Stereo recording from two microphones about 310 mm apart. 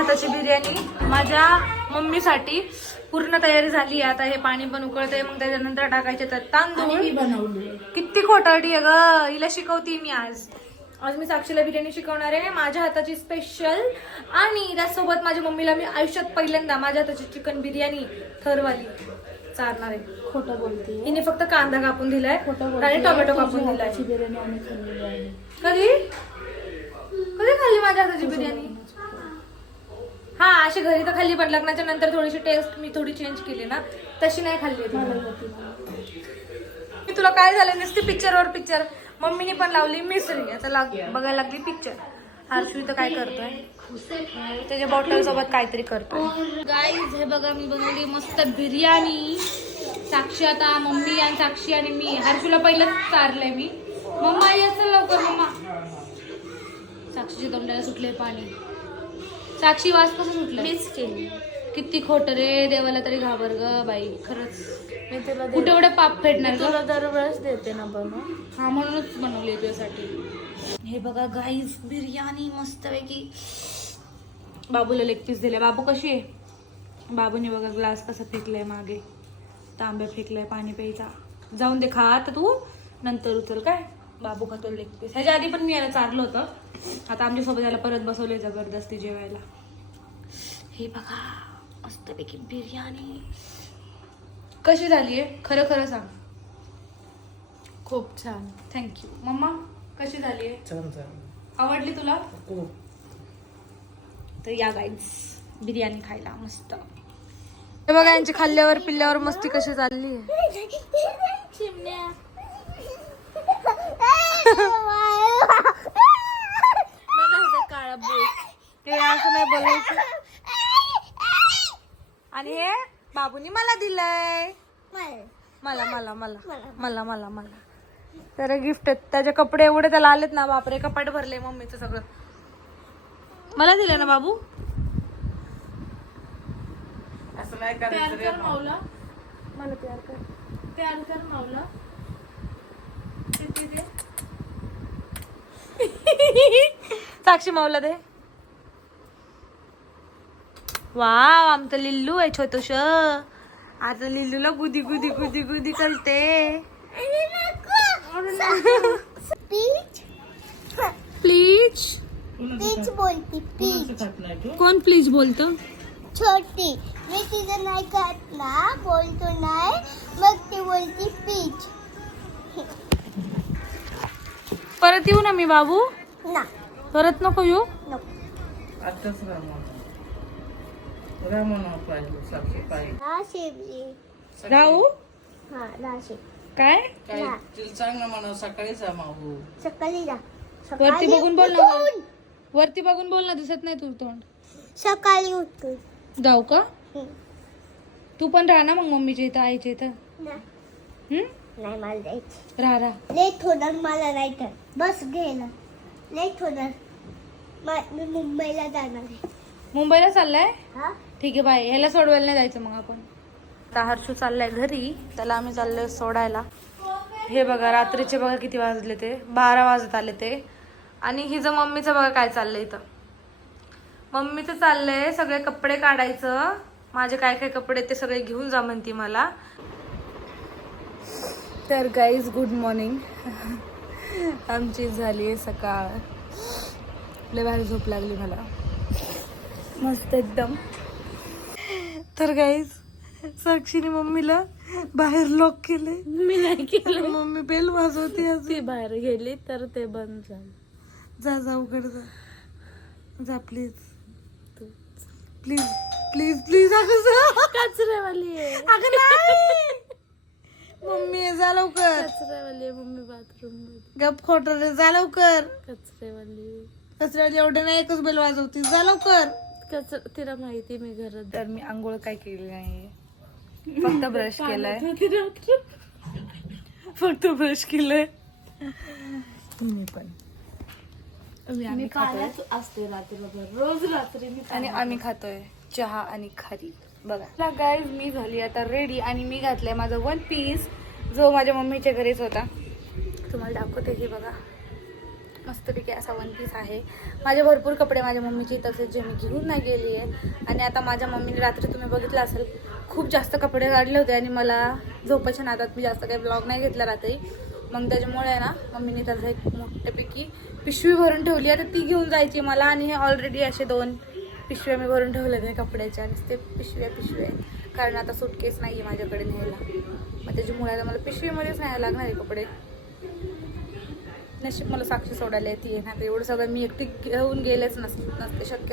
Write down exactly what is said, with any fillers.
भाताची बिर्याणी माझ्या मम्मीसाठी पूर्ण तयारी झाली. आता हे पाणी पण उकळतंय, मग त्याच्यानंतर टाकायचे तर तांदूळ. बनवले किती खोटारडी आहे ग, हिला शिकवते मी आज. आज मी साक्षीला बिर्याणी शिकवणार आहे माझ्या हाताची स्पेशल. आणि त्यासोबत माझ्या मम्मीला मी आयुष्यात पहिल्यांदा माझ्या हाताची चिकन बिर्याणी थरवाली चालणार आहे. खोटं बोलते, हिने फक्त कांदा कापून दिलाय आणि टोमॅटो कापून दिलाय. बिर्याणी आम्ही खाल्लेली आहे. कधी कधी खाल्ली माझ्या हाताची बिर्याणी? हा, अशी घरी तर खाल्ली, पण लग्नाच्या नंतर थोडीशी टेस्ट मी थोडी चेंज केली ना, तशी नाही खाल्ली. मी तुला काय झालं नसते पिक्चरवर पिक्चर. मम्मीने पण लावली मिसरी, आता लाग बघायला लागली पिक्चर. हर्षू तर काय करतोय, त्याच्या बॉटल सोबत काहीतरी करतोय. गाईज हे बघा मी बनवली मस्त बिर्याणी. साक्षी आता मम्मी आणि साक्षी आणि मी. हर्षूला पहिलंच चारलंय मी. मम्मा यायचं लवकर मम्मा. साक्षीच्या तोंडाला सुटले पाणी. साक्षी वास कसं सुटलं? मीच केली. किती खोटं रे, देवाला तरी घाबर ग बाई. खरंच मी तुला कुठे एवढे पाप फेडणार? तुला दरवेळेस देते ना बनव. हा, म्हणूनच बनवली तुझ्यासाठी. हे बघा गाईज बिर्याणी मस्तपैकी. बाबूला लेग पीस दिले. बाबू कशी आहे? बाबूने बघा ग्लास कसा फेकलाय मागे, तांब्या फेकलाय पाणी प्यायचा. जाऊन दे, खा आता तू, नंतर उतर. काय बाबू खातो लेग पीस. ह्याच्या आधी पण मी याला चारलं होतं. आता आमच्या सोबत याला परत बसवले जबरदस्ती जेवायला. हे बघा मस्तपैकी बिर्याणी कशी झाली आहे खरं खरं सांग. खूप छान. थँक्यू. मम्मा कशी झाली आहे? छान छान. आवडली तुला? हो. तर या गाईज बिर्याणी खायला मस्त. हे बघा यांची खाल्ल्यावर पिल्ल्यावर मस्ती कशी चालली आहे. काळा हे असं नाही बोलायचं. आणि हे बाबूनी मला दिलंय. मला मला मला मला मला मला तर गिफ्ट. त्याचे कपडे एवढे त्याला आलेत ना, बापरे, कपाट भरले मम्मीचं सगळं. मला दिलंय ना बाबू. असं नाही करायचं रे माऊला. मला प्यार कर, प्यार कर माऊला. साक्षी माऊला दे. वाव, आमचं लिल्लू आहे छोटूस. आता लिल्लूला गुदी गुदी गुदी गुदी करते. प्लीज प्लीज बोलती. प्लीज कोण प्लीज बोलतो? छोटी. मी तिचं नाही खात ना, बोलतो नाही, मग ती बोलती प्लीज. परत येऊ ना मी बाबू? ना, परत नको येऊ. आताच राम राम पाहिजे. राहू हा राशी काय काय तिला सांग ना म्हणा सकाळी जा माऊ सकाळी जा वरती बघून बोल ना वरती बघून बोल ना दिसत नाही तुझं तोंड सकाळी उठून जाऊ का तू पण राहा ना मग मम्मीच्या इथं आईच्या इथं नाही मला जायचं राहा राहा लेट होणार मला नाही तर बस घ्यायला लेट होणार मी मुंबईला जाणार आहे मुंबईला चाललाय ठीक आहे बाय ह्याला सोडवायला नाही जायचं मग आपण आता हर्षू चाललाय घरी त्याला आम्ही चाललोय सोडायला हे बघा रात्रीचे बघा किती वाजले ते बारा वाजत आले ते आणि हिचं मम्मीचं बघा काय चाललंय इथं मम्मीचं चाललंय सगळे कपडे काढायचं माझे काय काय कपडे ते सगळे घेऊन जा म्हणती मला तर गाईज गुड मॉर्निंग आमची झाली आहे सकाळ लय भारी झोप लागली मला मस्त एकदम तर गाईज साक्षीने मम्मीला बाहेर लॉक केले मी नाही केलं मम्मी बेल वाजवते ती बाहेर गेली तर ते बंद झालं जा जा उघड जा जा प्लीज प्लीज प्लीज प्लीज अगं कचऱ्यावाली आहे अगं नाही मम्मी जा लवकर कचऱ्यावाली आहे मम्मी बाथरूम मध्ये गप खोटर जा लवकर कचऱ्यावाली कचऱ्यावाली एवढे नाही एकच बेल वाजवती जा लवकर कचरा तिला माहिती मी घरात तर मी आंघोळ काय केली नाही फक्त ब्रश केलाय फक्त ब्रश केलंय मी पण मी पाण्यात असते रात्रीभर रोज रात्री आणि आम्ही खातोय चहा आणि खारी बघा गाईज मी झाली आता रेडी आणि मी घातलंय माझा वन पीस जो माझ्या मम्मीच्या घरीच होता तुम्हाला दाखवते हे बघा मस्तपैकी असा वन पीस आहे माझे भरपूर कपडे माझ्या मम्मीचे तसेच जे मी घेऊन नाही गेली आहे आणि आता माझ्या मम्मीने रात्री तुम्ही बघितलं असेल खूप जास्त कपडे काढले होते आणि मला झोपायच्या नादात मी जास्त काही ब्लॉग नाही घेतला रात्री मग त्याच्यामुळे ना मम्मीने त्याचं एक मोठ्यापैकी पिशवी भरून ठेवली आहे तर ती घेऊन जायची मला आणि हे ऑलरेडी असे दोन पिशव्या मी भरून ठेवले ते कपड्याच्या आणि ते पिशव्या पिशव्या कारण आता सुटकेस नाही आहे माझ्याकडे न्यायला मग त्याच्यामुळे आता मला पिशवीमध्येच न्यायला लागणार आहे कपडे नशीब मला साक्षी सोडायला येते ना तर एवढं सगळं मी एकटी घेऊन गेलेच नस नसते शक्य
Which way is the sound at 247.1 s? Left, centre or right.
Centre.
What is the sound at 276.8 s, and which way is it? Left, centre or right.
A woman's voice, centre.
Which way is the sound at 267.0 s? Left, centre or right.
Centre.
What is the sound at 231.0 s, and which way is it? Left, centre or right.
A woman's voice, centre.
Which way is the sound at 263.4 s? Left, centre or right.
Centre.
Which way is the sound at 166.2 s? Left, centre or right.
Centre.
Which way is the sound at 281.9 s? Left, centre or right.
Right.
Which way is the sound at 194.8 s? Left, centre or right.
Centre.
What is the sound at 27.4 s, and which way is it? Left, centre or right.
A woman's voice, centre.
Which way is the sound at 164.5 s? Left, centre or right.
Centre.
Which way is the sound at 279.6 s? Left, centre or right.
Centre.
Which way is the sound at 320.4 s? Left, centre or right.
Centre.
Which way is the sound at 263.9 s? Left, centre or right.
Centre.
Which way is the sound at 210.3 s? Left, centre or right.
Centre.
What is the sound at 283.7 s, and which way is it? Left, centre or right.
Speech, right.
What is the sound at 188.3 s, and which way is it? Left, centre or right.
A woman's voice, centre.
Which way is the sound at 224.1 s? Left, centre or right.
Centre.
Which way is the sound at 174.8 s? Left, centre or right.
Centre.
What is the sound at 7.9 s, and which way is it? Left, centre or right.
A woman's voice, centre.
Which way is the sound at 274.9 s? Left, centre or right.
Right.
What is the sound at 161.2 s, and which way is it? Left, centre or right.
Speech, centre.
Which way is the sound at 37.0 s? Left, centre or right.
Centre.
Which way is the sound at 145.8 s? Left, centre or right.
Centre.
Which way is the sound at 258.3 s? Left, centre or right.
Centre.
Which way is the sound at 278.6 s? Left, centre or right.
Centre.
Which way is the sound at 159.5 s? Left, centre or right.
Centre.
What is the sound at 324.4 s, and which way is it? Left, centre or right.
A woman's voice, centre.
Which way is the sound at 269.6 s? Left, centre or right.
Centre.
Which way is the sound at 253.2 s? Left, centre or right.
Centre.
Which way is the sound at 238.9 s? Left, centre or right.
Centre.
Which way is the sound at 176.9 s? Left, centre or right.
Centre.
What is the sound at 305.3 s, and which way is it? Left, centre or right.
A woman's voice, centre.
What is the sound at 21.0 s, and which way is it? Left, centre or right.
A woman's voice, centre.